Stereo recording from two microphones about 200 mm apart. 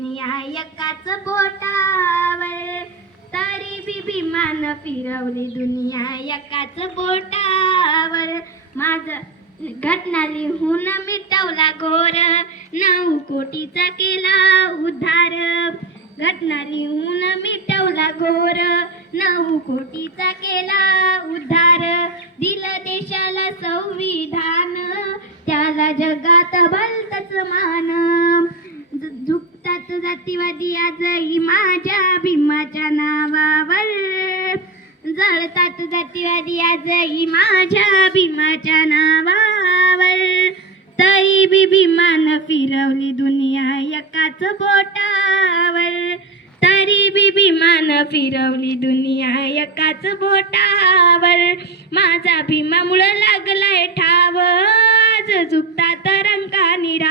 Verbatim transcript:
या एकाच बोटावर तरी बी विमान फिरवली दुनिया एकाच बोटावर. माझं घटना लिहून मिटवला घोर नऊ कोटीचा केला उद्धार. घटना लिहून मिटवला घोर नऊ कोटीचा केला उद्धार. दिलं देशाला संविधान त्याला जगात भलतच मान. झुकतात जातीवादी आजही माझ्या भीमाच्या नावावर. जळतात जातीवादी आजही माझ्या भीमाच्या नावावर. तरी बी विमान फिरवली दुनिया एकाच बोटावर. तरी बी विमान फिरवली दुनिया एकाच बोटावर. माझा भीमामुळं लागलाय ठाव आज झुकतात रंका निरा.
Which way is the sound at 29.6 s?
50° left (ahead or behind).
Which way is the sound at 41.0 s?
75° left (ahead or behind).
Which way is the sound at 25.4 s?
40° left (ahead or behind).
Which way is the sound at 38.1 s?
70° left (ahead or behind).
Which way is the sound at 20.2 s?
50° left (ahead or behind).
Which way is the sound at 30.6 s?
45° left (ahead or behind).